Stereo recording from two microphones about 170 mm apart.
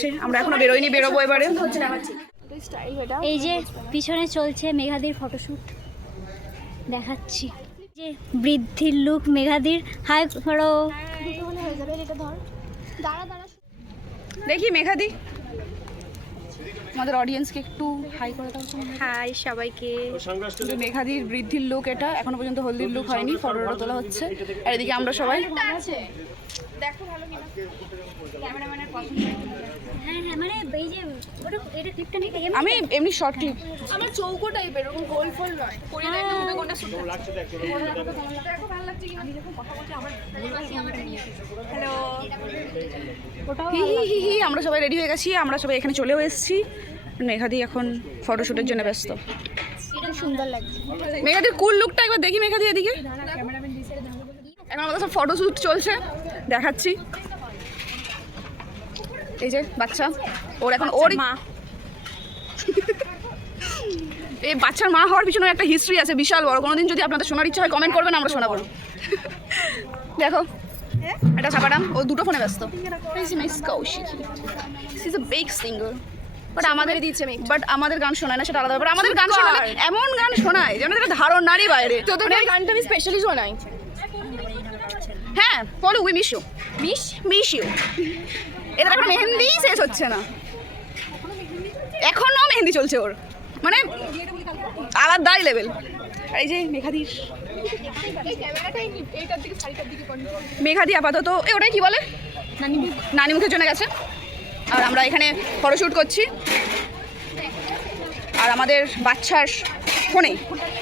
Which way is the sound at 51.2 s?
25° right (ahead or behind).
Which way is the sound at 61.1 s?
15° right (ahead or behind).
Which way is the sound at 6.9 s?
10° left (ahead or behind).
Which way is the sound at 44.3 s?
10° left (ahead or behind).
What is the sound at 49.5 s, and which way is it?
Music, 65° right (ahead or behind).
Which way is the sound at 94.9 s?
Centre (ahead or behind).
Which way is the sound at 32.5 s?
15° right (ahead or behind).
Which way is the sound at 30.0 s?
85° right.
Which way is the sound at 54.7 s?
Centre (ahead or behind).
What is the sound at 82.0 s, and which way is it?
A woman's voice, 25° right (ahead or behind).